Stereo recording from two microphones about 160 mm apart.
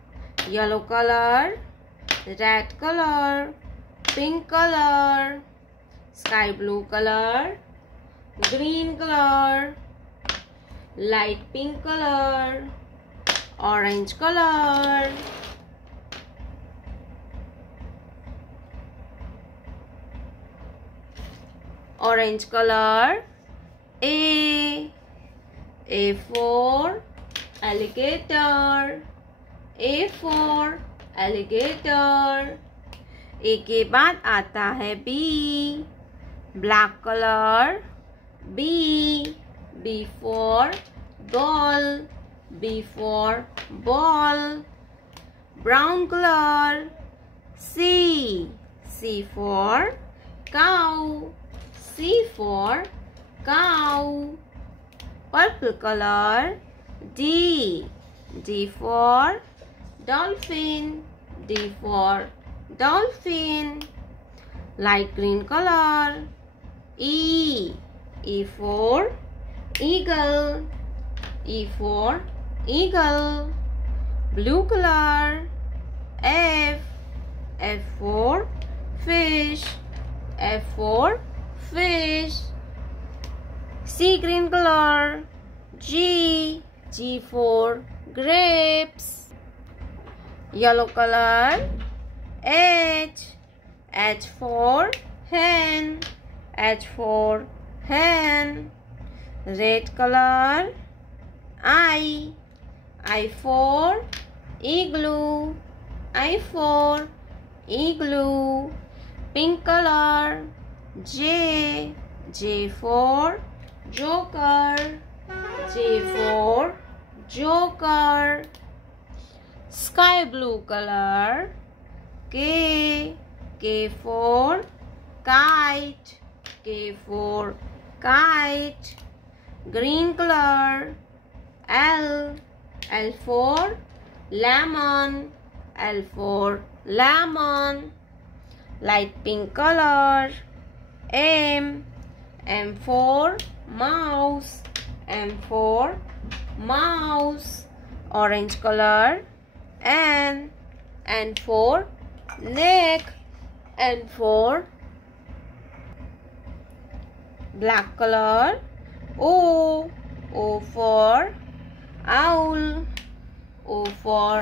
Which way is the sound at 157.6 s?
30° left (ahead or behind).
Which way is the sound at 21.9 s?
20° left (ahead or behind).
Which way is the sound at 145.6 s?
30° left (ahead or behind).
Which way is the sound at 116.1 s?
40° left (ahead or behind).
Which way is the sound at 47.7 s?
15° left (ahead or behind).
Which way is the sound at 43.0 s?
25° left (ahead or behind).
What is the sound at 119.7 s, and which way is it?
A woman's voice, 30° left (ahead or behind).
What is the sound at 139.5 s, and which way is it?
Speech, 15° left (ahead or behind).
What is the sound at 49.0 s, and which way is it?
A woman's voice, 20° left (ahead or behind).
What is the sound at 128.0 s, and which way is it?
A woman's voice, 20° left (ahead or behind).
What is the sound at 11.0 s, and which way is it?
A woman's voice, 35° left (ahead or behind).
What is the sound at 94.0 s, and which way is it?
A woman's voice, 15° left (ahead or behind).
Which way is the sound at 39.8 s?
30° left (ahead or behind).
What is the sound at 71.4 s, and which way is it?
Speech, 30° left (ahead or behind).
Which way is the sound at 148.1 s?
15° left (ahead or behind).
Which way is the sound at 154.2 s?
15° left (ahead or behind).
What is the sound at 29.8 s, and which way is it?
A woman's voice, 30° left (ahead or behind).